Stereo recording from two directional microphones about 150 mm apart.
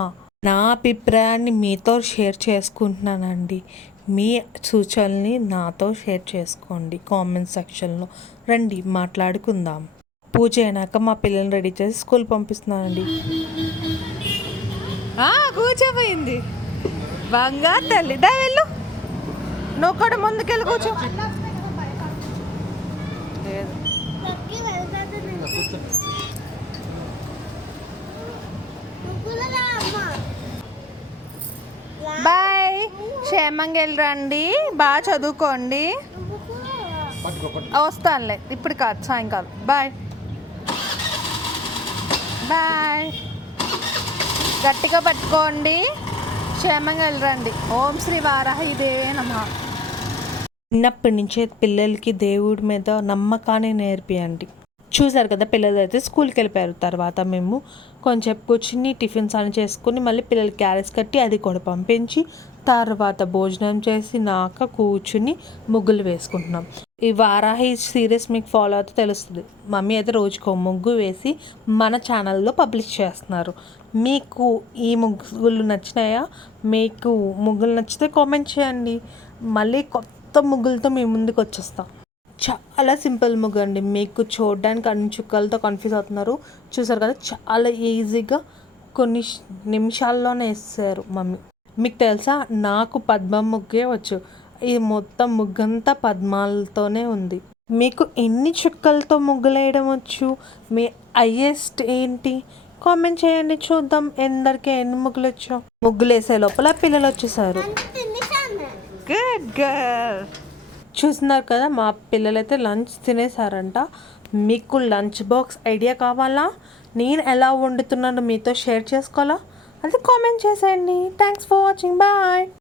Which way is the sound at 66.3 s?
25° left (ahead or behind).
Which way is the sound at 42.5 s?
20° right (ahead or behind).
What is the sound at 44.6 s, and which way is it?
Speech, 25° right (ahead or behind).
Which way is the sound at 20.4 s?
5° right (ahead or behind).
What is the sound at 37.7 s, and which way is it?
A woman's voice, 25° right (ahead or behind).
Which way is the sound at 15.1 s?
25° left (ahead or behind).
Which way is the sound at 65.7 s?
30° left (ahead or behind).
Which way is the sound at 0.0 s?
55° left (ahead or behind).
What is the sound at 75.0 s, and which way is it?
A woman's voice, 25° left (ahead or behind).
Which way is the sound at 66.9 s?
50° left (ahead or behind).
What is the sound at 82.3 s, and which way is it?
A woman's voice, 40° left (ahead or behind).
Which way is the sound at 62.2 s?
25° left (ahead or behind).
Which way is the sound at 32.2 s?
25° right (ahead or behind).